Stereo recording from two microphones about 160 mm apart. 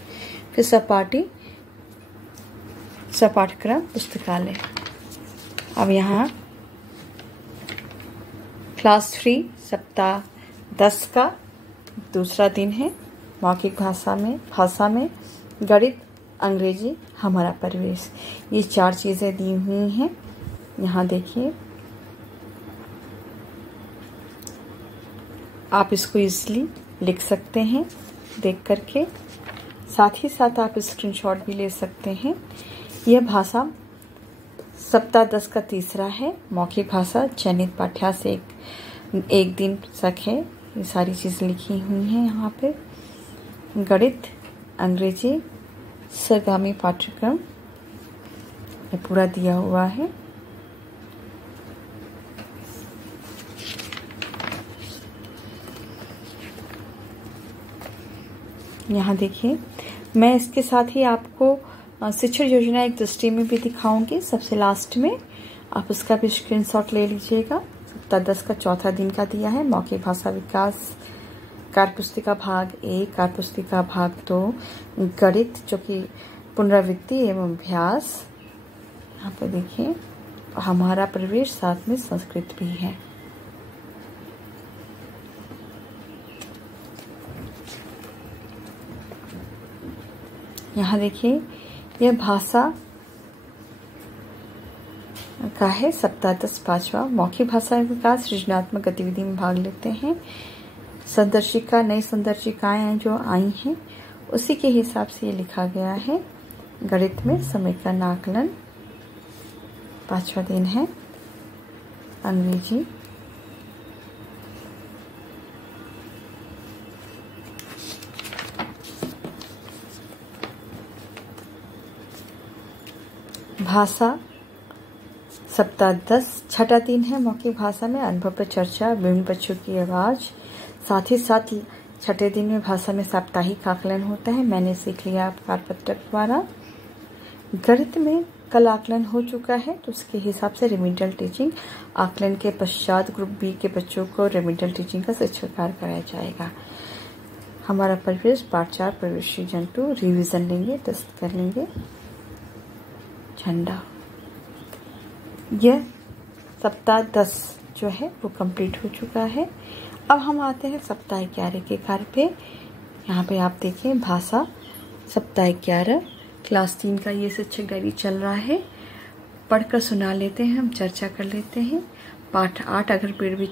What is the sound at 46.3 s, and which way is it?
A woman's voice, 35° left (ahead or behind).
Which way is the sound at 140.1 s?
15° left (ahead or behind).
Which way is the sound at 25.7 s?
10° left (ahead or behind).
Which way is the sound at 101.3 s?
20° left (ahead or behind).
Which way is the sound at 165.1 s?
40° left (ahead or behind).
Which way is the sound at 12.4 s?
Centre (ahead or behind).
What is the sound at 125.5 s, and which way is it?
A woman's voice, 15° left (ahead or behind).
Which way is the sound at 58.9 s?
10° left (ahead or behind).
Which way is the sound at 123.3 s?
20° left (ahead or behind).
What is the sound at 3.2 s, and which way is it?
Speech, 5° right (ahead or behind).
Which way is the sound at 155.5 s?
15° left (ahead or behind).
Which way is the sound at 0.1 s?
20° left (ahead or behind).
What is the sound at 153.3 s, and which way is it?
A woman's voice, 10° left (ahead or behind).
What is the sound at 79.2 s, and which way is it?
A woman's voice, 15° left (ahead or behind).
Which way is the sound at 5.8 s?
Centre (ahead or behind).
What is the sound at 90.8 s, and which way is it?
A woman's voice, 10° left (ahead or behind).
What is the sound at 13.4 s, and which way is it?
A woman's voice, 20° left (ahead or behind).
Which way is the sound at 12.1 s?
10° left (ahead or behind).